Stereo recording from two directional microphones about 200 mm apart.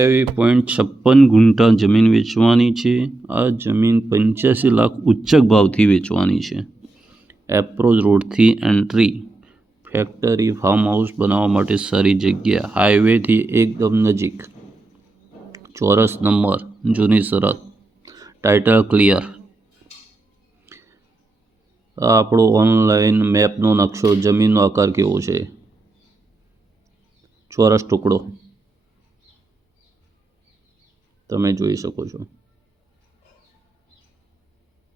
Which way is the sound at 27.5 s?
15° right (ahead or behind).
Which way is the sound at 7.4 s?
15° right (ahead or behind).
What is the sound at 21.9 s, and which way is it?
Speech, 15° right (ahead or behind).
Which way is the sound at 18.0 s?
20° right (ahead or behind).